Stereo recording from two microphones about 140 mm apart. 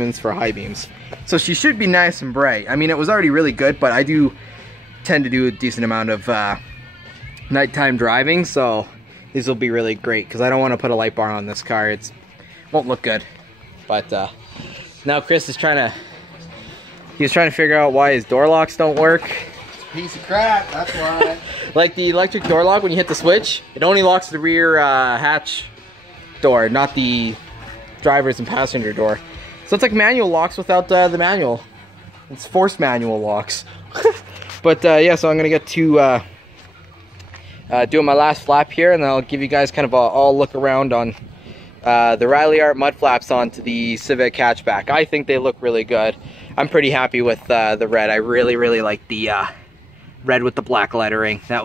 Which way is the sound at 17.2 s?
15° right (ahead or behind).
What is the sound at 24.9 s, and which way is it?
Speech, 35° right (ahead or behind).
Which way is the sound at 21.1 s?
45° right (ahead or behind).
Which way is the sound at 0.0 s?
15° right (ahead or behind).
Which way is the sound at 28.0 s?
35° right (ahead or behind).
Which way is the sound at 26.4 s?
30° right (ahead or behind).